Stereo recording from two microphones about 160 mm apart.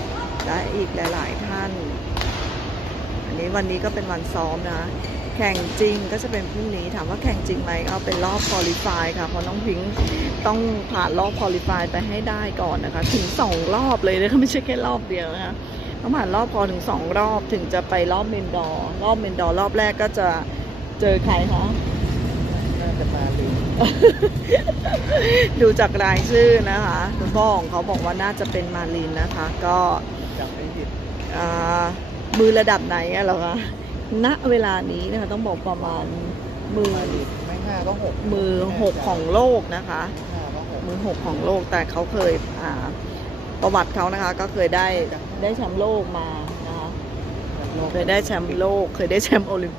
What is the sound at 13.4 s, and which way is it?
Speech, 20° right (ahead or behind).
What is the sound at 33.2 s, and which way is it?
Speech, 20° right (ahead or behind).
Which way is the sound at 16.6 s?
10° right (ahead or behind).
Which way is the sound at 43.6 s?
10° right (ahead or behind).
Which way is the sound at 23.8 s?
35° right (ahead or behind).